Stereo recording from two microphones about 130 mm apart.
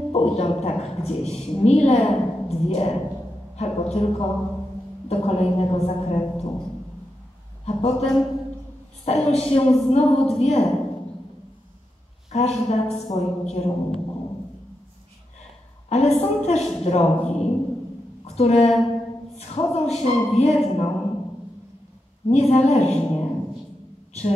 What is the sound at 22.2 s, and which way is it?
A man's voice, 55° left (ahead or behind).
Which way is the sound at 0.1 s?
55° left (ahead or behind).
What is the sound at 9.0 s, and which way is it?
A woman's voice, 55° left (ahead or behind).